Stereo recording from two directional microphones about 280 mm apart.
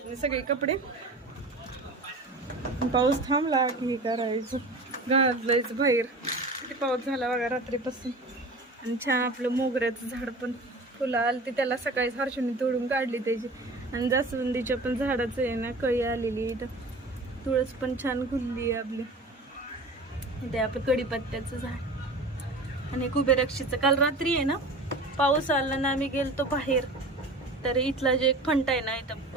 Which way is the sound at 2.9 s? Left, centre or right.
Centre.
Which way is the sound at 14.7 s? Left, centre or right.
Centre.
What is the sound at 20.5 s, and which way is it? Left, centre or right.
A woman's voice, centre.